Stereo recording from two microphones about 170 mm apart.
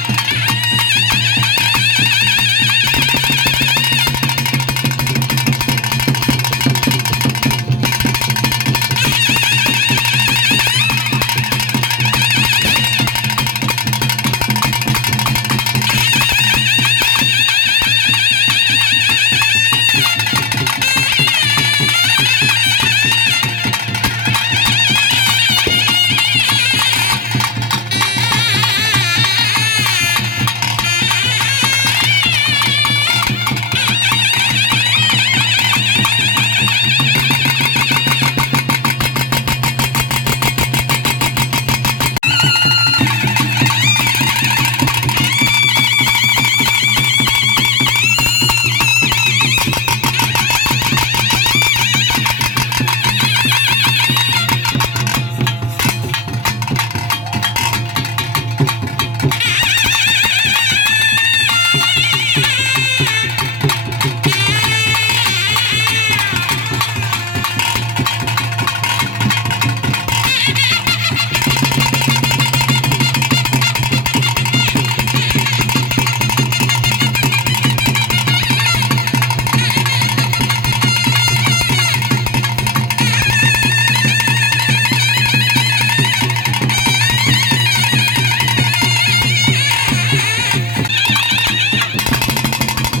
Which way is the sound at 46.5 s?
55° right (ahead or behind).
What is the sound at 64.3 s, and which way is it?
Music, 45° right (ahead or behind).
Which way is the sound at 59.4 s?
45° right (ahead or behind).